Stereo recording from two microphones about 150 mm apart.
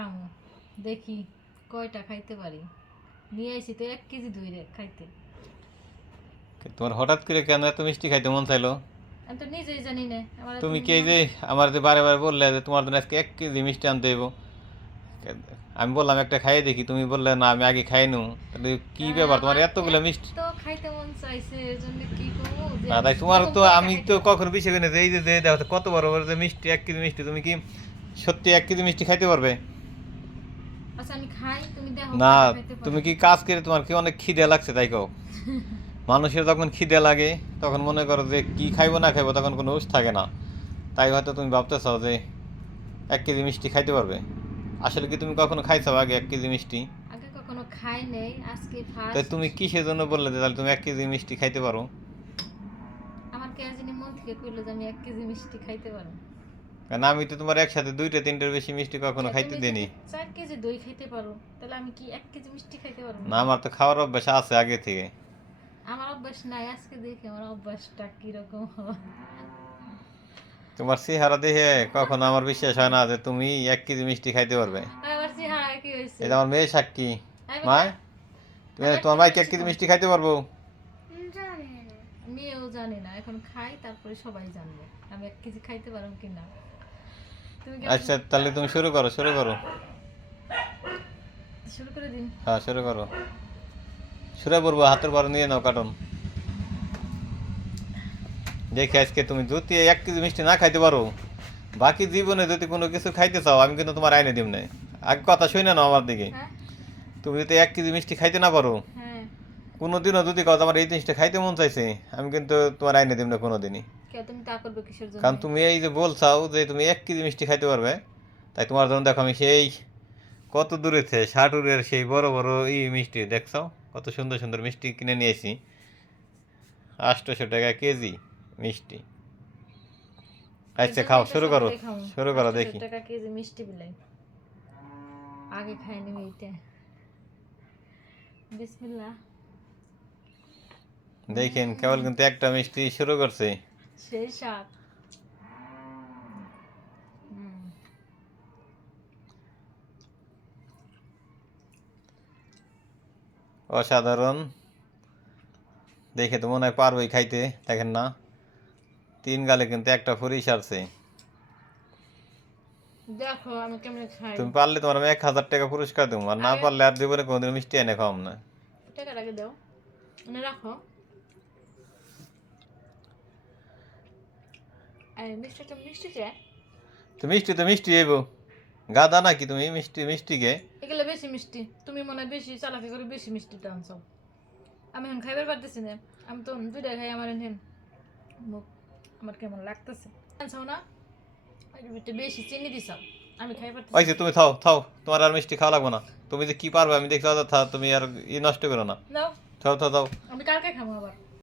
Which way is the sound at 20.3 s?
20° left (ahead or behind).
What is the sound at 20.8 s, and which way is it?
A woman's voice, 20° left (ahead or behind).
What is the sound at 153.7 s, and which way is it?
Speech, 20° left (ahead or behind).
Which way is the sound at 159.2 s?
20° left (ahead or behind).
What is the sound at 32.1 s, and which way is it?
A man's voice, 35° left (ahead or behind).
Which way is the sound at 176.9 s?
25° left (ahead or behind).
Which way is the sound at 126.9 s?
15° left (ahead or behind).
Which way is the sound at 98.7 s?
20° left (ahead or behind).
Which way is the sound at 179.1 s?
25° left (ahead or behind).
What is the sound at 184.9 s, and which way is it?
Speech, 20° left (ahead or behind).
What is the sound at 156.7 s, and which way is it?
Speech, 20° left (ahead or behind).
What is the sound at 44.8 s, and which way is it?
Speech, 30° left (ahead or behind).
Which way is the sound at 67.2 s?
30° left (ahead or behind).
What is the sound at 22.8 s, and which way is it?
Speech, 35° left (ahead or behind).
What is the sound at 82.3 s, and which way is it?
A woman's voice, 25° left (ahead or behind).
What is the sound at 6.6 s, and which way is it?
A woman's voice, 30° left (ahead or behind).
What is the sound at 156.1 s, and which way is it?
Speech, 20° left (ahead or behind).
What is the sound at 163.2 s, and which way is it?
A woman's voice, 20° left (ahead or behind).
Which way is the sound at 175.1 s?
15° left (ahead or behind).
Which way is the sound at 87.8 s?
25° left (ahead or behind).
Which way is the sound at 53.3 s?
25° left (ahead or behind).